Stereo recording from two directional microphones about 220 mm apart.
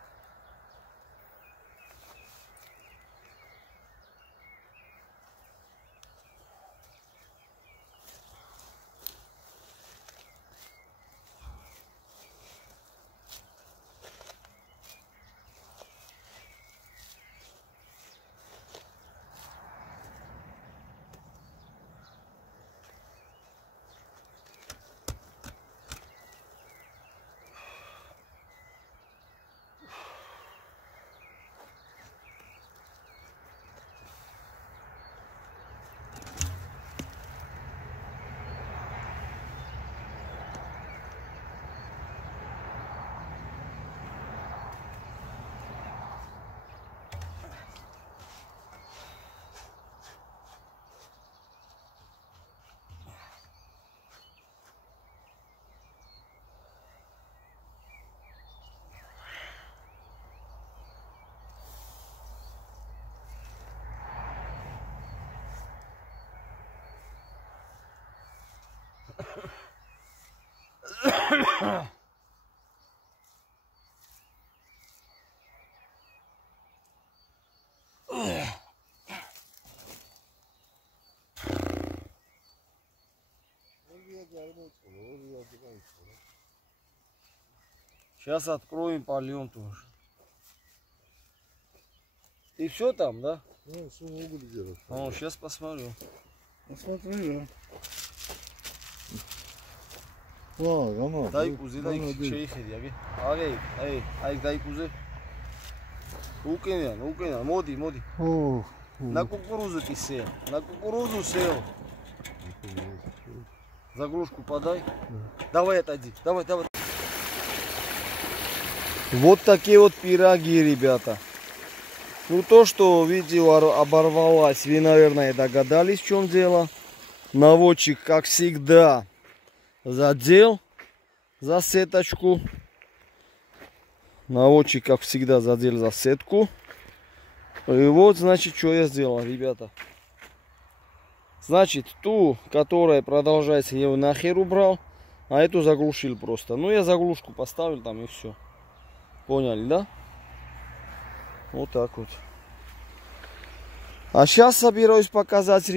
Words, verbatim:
Сейчас откроем, польем тоже. И все там, да? Ну, все в уголь делать. О, сейчас посмотрю. Посмотри, да. Ладно, ладно. Дай кузи, дай шейхи, яги. Ай, ай, ай, дай кузи. Укеня, укеня, моди, моди. На кукурузу ты сел, на кукурузу сел. Заглушку подай. Давай отойди, давай, давай. Вот такие вот пироги, ребята. Ну то, что видео оборвалось, вы, наверное, догадались, в чем дело. Наводчик, как всегда, задел за сеточку. Наводчик, как всегда, задел за сетку. И вот, значит, что я сделал, ребята. Значит, ту, которая продолжается, я его нахер убрал, а эту заглушил просто. Ну, я заглушку поставил там и все. Поняли, да? Вот так вот. А сейчас собираюсь показать.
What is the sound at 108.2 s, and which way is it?
Speech, 20° right (ahead or behind).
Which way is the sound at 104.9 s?
40° right (ahead or behind).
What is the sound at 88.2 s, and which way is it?
Speech, 5° right (ahead or behind).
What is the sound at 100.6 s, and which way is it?
Speech, 40° right (ahead or behind).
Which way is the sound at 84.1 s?
40° right (ahead or behind).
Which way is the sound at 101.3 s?
Centre (ahead or behind).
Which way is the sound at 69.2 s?
5° right (ahead or behind).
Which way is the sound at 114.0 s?
5° right (ahead or behind).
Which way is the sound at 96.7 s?
45° right (ahead or behind).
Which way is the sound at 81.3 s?
5° right (ahead or behind).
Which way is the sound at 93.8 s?
45° right (ahead or behind).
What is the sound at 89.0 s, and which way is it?
Speech, 5° right (ahead or behind).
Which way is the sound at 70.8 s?
5° right (ahead or behind).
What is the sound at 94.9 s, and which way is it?
Speech, 5° right (ahead or behind).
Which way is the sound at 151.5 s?
10° left (ahead or behind).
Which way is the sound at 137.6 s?
15° left (ahead or behind).